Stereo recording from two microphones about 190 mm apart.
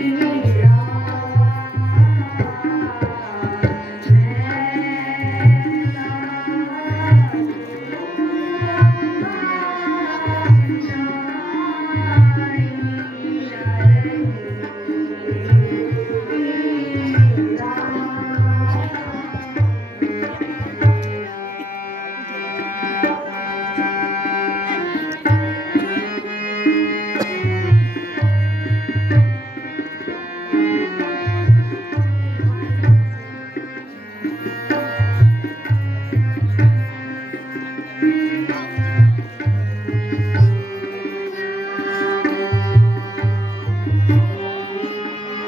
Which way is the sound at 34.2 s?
50° left (ahead or behind).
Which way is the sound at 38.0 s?
55° left (ahead or behind).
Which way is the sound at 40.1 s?
45° left (ahead or behind).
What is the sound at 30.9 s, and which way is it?
Tabla, 55° left (ahead or behind).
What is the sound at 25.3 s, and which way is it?
Tabla, 50° left (ahead or behind).